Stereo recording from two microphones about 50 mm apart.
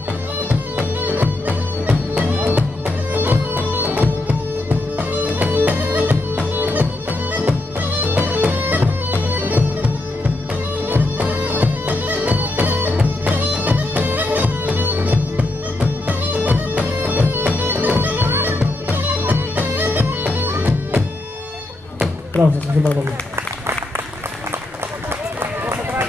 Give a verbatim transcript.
Gracias,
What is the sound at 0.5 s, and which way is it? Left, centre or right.
Music, right.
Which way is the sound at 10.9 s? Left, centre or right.
Right.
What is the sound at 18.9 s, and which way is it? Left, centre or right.
Music, right.